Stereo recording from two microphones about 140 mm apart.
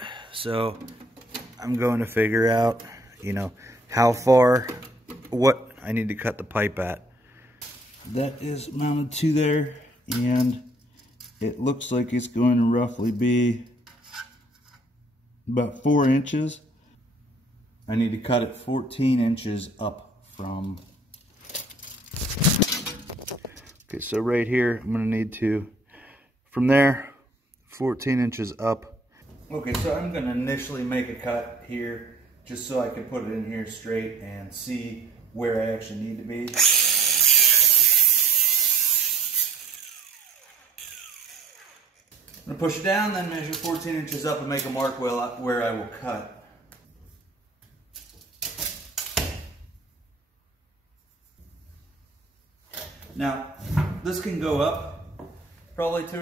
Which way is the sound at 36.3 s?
5° left (ahead or behind).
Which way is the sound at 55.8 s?
15° left (ahead or behind).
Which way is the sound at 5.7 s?
15° right (ahead or behind).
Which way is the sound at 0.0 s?
35° right (ahead or behind).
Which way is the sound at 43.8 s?
25° left (ahead or behind).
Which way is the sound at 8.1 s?
50° left (ahead or behind).